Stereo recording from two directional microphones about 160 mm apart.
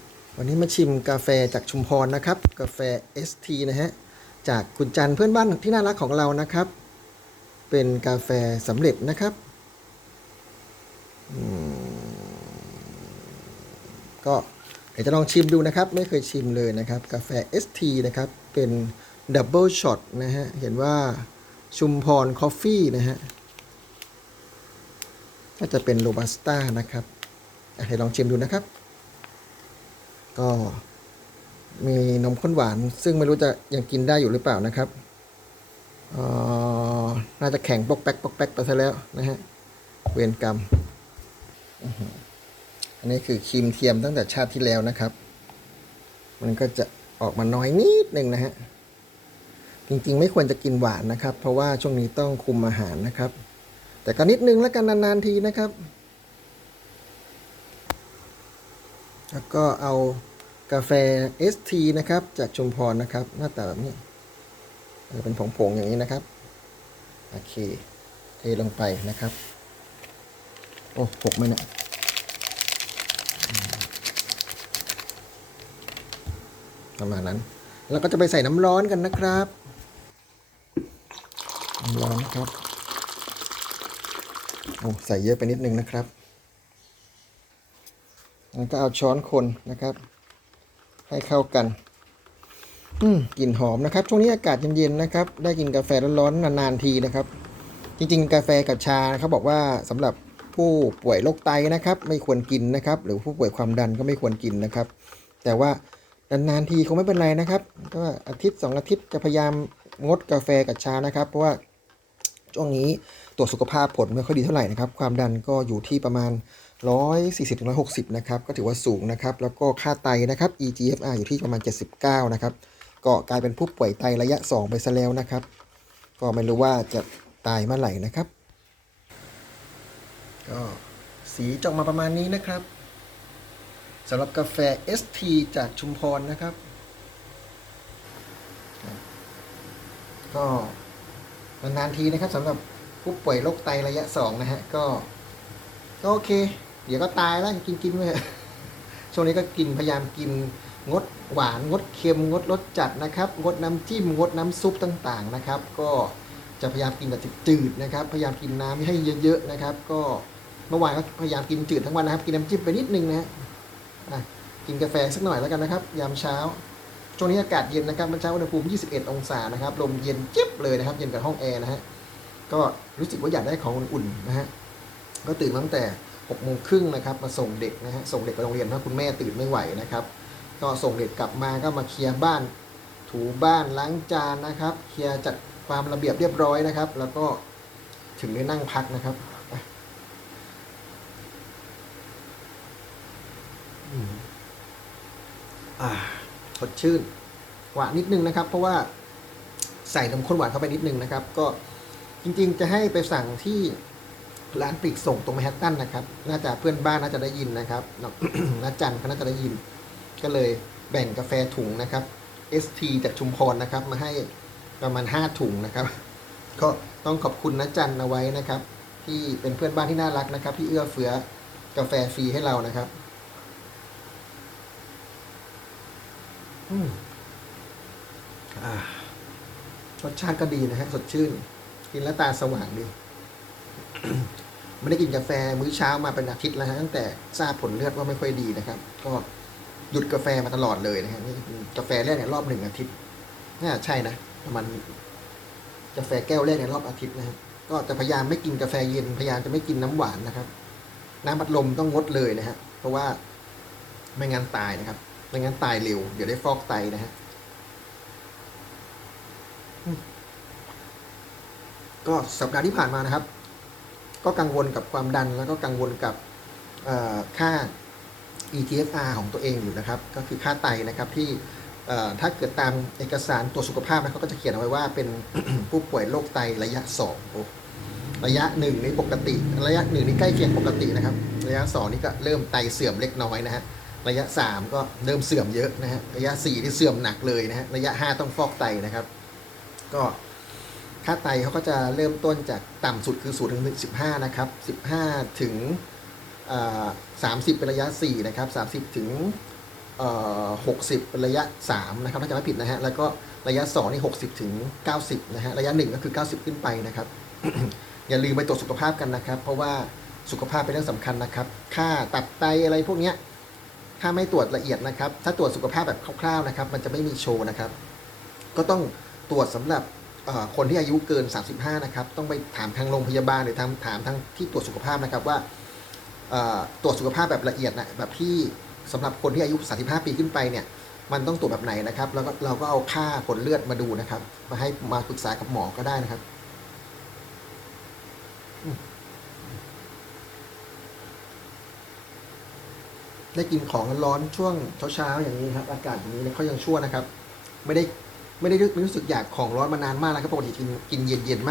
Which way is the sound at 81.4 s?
5° right (ahead or behind).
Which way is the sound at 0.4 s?
Centre (ahead or behind).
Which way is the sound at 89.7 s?
10° left (ahead or behind).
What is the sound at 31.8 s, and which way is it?
Speech, 5° left (ahead or behind).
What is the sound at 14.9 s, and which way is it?
Speech, 5° left (ahead or behind).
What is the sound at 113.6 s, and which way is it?
Speech, 5° right (ahead or behind).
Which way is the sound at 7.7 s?
5° left (ahead or behind).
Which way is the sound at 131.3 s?
10° right (ahead or behind).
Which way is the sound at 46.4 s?
15° right (ahead or behind).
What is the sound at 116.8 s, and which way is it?
Speech, 5° left (ahead or behind).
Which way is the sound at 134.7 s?
20° right (ahead or behind).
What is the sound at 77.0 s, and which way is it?
Speech, centre (ahead or behind).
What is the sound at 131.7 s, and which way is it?
Speech, 10° left (ahead or behind).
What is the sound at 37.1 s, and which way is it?
Speech, 5° right (ahead or behind).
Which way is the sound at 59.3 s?
Centre (ahead or behind).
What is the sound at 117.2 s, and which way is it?
Speech, 5° left (ahead or behind).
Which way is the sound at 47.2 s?
15° right (ahead or behind).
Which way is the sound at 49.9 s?
15° right (ahead or behind).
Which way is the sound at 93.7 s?
5° right (ahead or behind).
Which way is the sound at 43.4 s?
20° right (ahead or behind).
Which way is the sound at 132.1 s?
10° right (ahead or behind).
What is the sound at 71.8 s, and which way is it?
Typing, 5° left (ahead or behind).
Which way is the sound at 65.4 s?
Centre (ahead or behind).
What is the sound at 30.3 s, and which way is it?
Speech, 20° left (ahead or behind).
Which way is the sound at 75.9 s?
30° left (ahead or behind).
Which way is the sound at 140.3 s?
Centre (ahead or behind).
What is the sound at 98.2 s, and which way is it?
Speech, 5° right (ahead or behind).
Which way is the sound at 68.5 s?
Centre (ahead or behind).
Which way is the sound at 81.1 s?
Centre (ahead or behind).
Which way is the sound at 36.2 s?
5° right (ahead or behind).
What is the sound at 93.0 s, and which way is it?
Speech, centre (ahead or behind).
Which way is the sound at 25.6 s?
Centre (ahead or behind).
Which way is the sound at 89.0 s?
10° right (ahead or behind).